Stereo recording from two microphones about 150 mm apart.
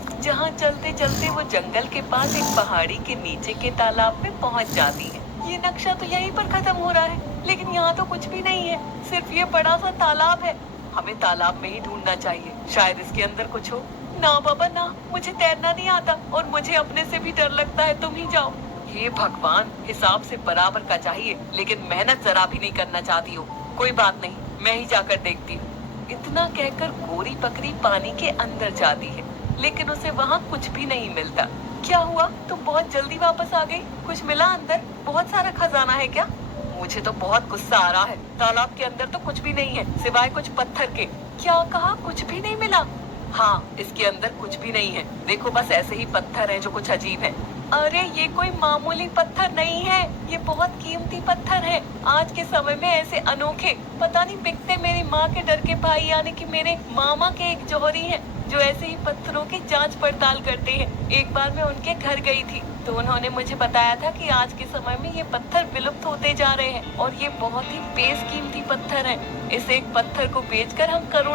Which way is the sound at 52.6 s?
50° left (ahead or behind).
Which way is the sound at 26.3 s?
50° left (ahead or behind).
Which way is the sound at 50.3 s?
10° left (ahead or behind).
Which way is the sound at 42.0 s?
50° left (ahead or behind).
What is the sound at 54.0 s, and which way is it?
Speech, 10° left (ahead or behind).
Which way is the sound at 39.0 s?
50° left (ahead or behind).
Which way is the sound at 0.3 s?
55° left (ahead or behind).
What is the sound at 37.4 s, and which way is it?
Speech, 10° left (ahead or behind).